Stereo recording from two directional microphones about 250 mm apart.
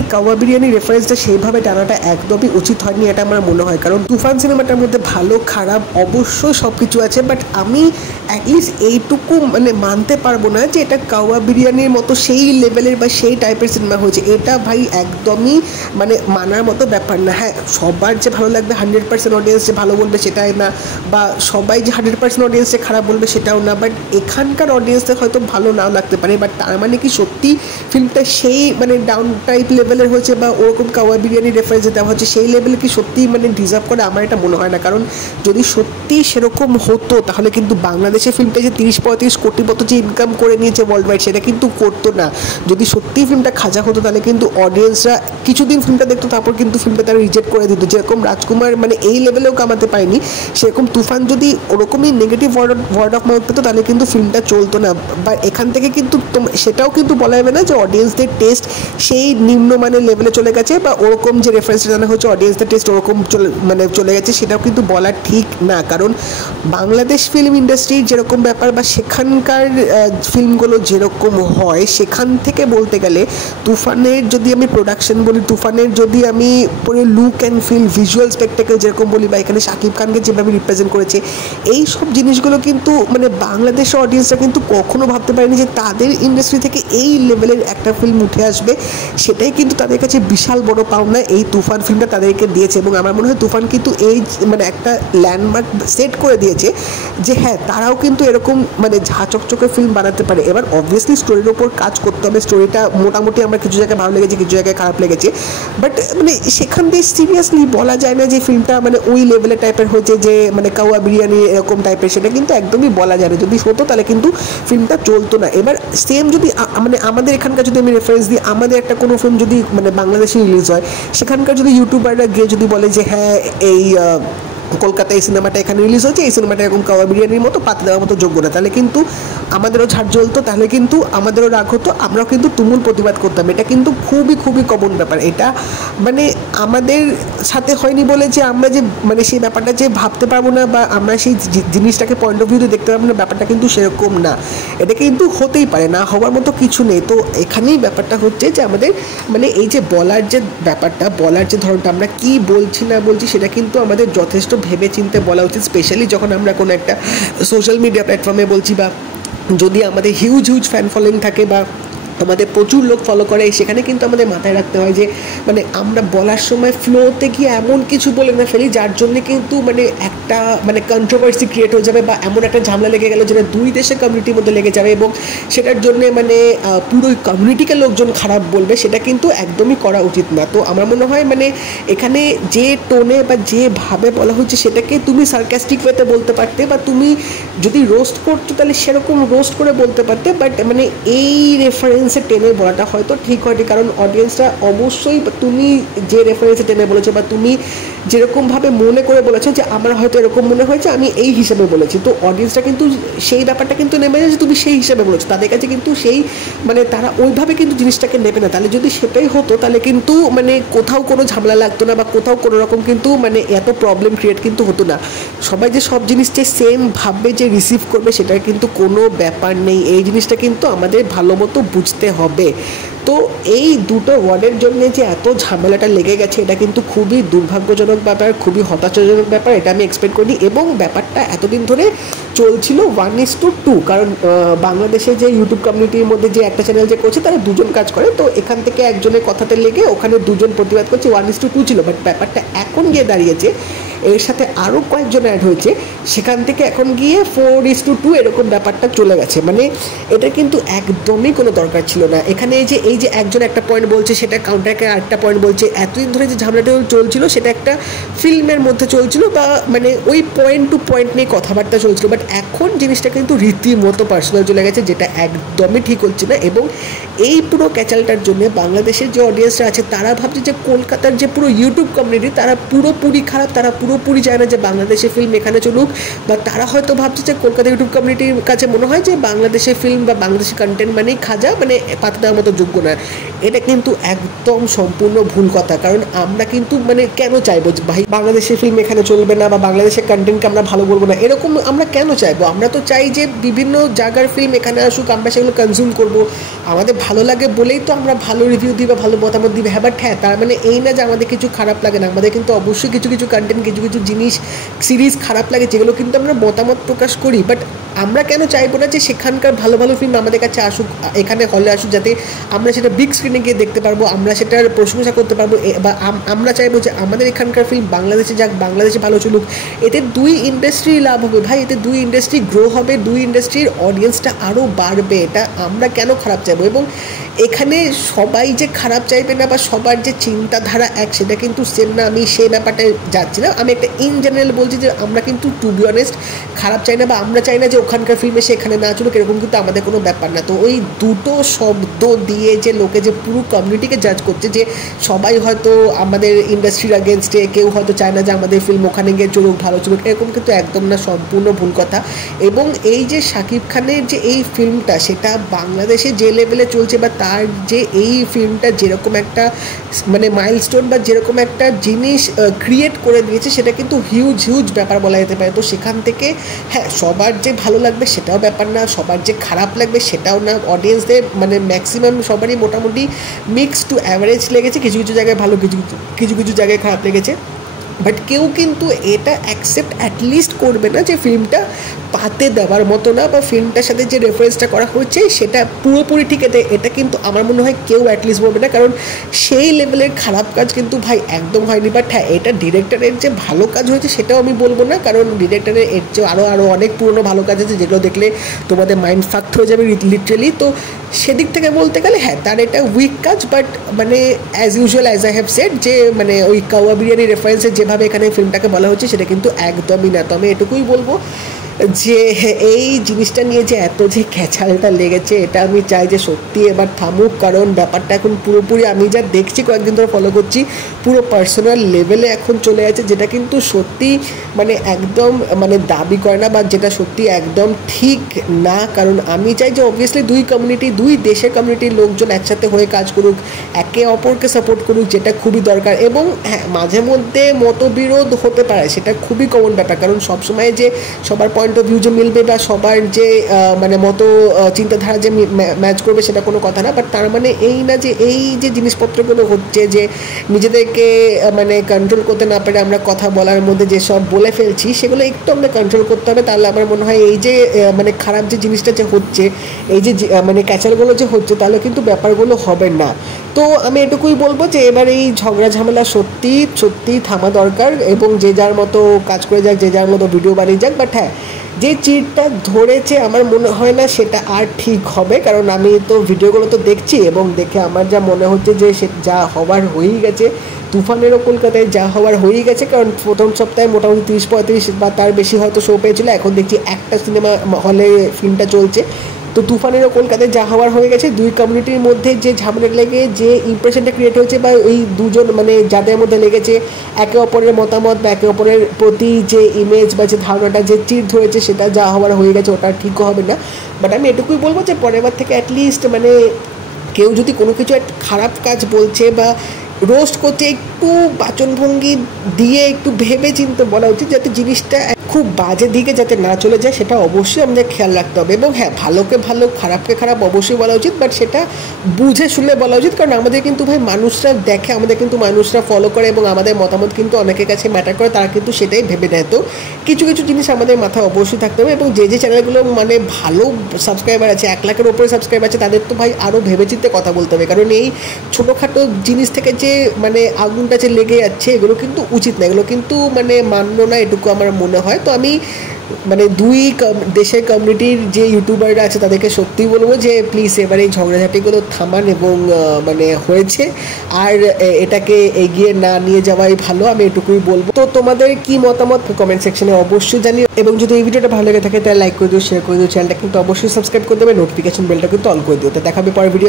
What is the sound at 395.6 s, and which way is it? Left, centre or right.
Speech, right.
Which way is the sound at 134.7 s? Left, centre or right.
Right.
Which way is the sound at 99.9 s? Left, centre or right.
Right.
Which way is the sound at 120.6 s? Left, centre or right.
Right.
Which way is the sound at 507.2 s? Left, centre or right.
Right.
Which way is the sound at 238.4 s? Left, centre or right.
Right.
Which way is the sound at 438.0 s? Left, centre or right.
Right.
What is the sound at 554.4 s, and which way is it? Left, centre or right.
Speech, right.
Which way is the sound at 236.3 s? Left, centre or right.
Right.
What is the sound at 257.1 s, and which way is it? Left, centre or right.
A woman's voice, right.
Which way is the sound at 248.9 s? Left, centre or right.
Right.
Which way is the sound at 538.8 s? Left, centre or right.
Right.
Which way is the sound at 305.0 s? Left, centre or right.
Right.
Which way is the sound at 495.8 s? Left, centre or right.
Right.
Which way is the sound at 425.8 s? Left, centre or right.
Right.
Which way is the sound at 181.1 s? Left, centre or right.
Right.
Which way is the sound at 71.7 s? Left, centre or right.
Right.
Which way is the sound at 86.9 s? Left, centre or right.
Right.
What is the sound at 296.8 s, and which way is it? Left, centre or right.
Speech, right.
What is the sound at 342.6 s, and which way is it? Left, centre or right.
Speech, right.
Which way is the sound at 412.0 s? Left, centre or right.
Right.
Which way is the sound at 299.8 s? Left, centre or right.
Right.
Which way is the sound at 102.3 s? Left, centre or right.
Right.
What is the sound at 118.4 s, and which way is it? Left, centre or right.
Speech, right.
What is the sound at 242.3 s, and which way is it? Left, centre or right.
A woman's voice, right.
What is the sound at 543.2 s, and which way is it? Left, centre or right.
Speech, right.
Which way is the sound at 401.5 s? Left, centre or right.
Right.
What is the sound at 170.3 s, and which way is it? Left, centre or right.
Speech, right.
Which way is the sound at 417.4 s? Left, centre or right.
Right.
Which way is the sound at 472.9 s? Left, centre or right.
Right.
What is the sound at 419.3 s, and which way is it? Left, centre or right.
A woman's voice, right.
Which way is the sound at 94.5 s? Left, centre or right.
Right.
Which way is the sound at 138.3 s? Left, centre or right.
Right.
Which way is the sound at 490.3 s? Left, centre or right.
Right.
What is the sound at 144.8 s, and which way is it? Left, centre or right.
Speech, right.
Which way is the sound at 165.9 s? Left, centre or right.
Right.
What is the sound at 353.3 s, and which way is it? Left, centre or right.
Speech, right.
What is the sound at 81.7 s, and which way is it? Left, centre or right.
Speech, right.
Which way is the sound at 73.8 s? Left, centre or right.
Right.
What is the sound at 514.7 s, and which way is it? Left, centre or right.
A woman's voice, right.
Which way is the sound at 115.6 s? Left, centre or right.
Right.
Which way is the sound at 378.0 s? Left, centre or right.
Right.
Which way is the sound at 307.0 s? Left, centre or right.
Right.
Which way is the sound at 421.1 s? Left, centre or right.
Right.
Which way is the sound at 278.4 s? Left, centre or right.
Right.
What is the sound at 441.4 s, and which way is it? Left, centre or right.
A man's voice, right.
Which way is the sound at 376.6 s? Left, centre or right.
Right.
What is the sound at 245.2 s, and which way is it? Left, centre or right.
A woman's voice, right.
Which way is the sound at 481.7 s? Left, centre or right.
Right.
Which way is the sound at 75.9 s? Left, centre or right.
Right.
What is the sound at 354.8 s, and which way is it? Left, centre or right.
Speech, right.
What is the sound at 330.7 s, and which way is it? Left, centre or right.
Speech, right.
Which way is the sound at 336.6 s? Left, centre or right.
Right.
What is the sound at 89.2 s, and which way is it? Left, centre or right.
Speech, right.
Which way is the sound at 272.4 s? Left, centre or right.
Right.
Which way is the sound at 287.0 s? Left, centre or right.
Right.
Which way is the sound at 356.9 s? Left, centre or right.
Right.